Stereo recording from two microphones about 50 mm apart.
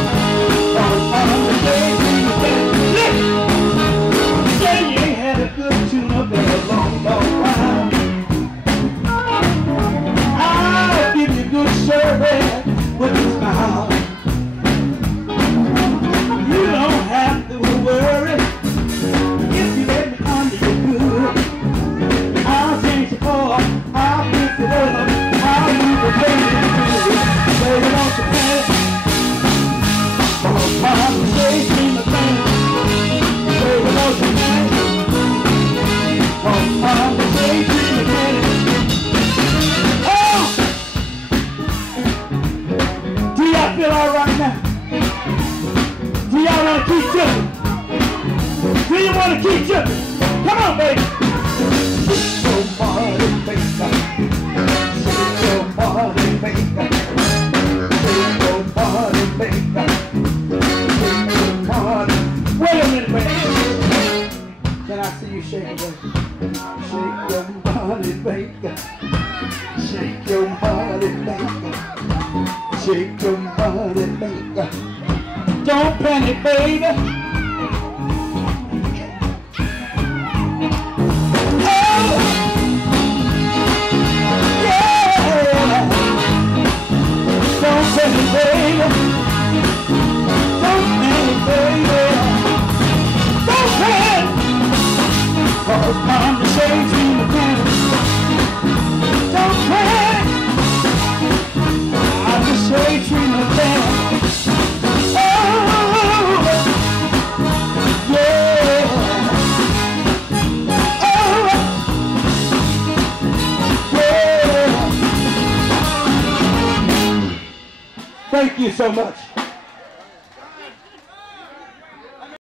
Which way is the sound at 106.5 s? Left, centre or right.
Left.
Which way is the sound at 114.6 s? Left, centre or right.
Left.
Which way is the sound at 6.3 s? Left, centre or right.
Left.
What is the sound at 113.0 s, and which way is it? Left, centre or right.
Music, left.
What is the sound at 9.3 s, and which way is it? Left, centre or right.
Music, left.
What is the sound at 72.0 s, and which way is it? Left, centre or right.
Music, left.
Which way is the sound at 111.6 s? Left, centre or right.
Left.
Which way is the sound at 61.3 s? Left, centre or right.
Centre.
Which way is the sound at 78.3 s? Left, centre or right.
Left.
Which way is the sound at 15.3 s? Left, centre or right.
Left.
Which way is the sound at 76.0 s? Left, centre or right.
Centre.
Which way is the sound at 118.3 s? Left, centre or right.
Right.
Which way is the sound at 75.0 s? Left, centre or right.
Left.